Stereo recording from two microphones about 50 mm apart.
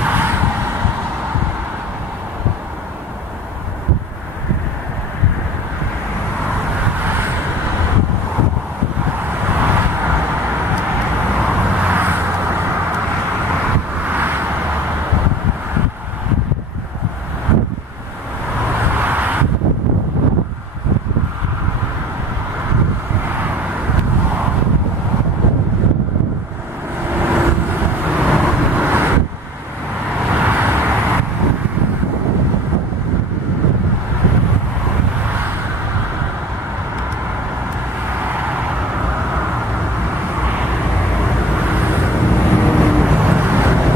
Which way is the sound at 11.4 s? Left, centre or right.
Right.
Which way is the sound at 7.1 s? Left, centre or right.
Right.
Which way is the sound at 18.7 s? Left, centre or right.
Right.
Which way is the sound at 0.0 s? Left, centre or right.
Right.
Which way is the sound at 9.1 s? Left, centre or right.
Right.